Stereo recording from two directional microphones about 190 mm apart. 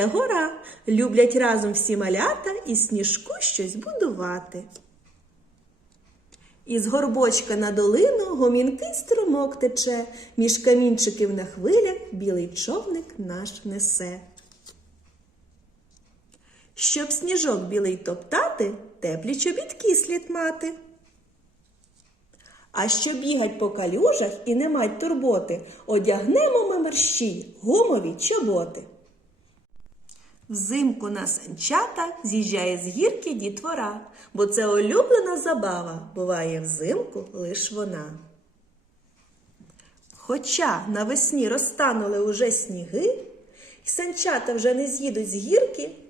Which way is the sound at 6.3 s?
10° left (ahead or behind).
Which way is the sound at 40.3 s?
Centre (ahead or behind).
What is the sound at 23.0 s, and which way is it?
A woman's voice, 25° left (ahead or behind).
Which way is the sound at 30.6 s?
Centre (ahead or behind).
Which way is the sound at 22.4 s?
15° left (ahead or behind).